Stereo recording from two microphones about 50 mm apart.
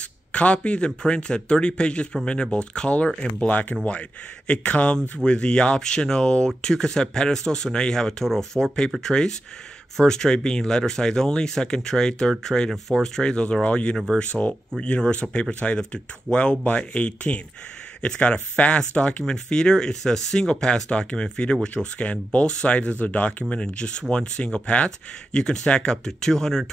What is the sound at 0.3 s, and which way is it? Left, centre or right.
A man's voice, left.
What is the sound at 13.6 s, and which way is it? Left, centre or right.
Speech, left.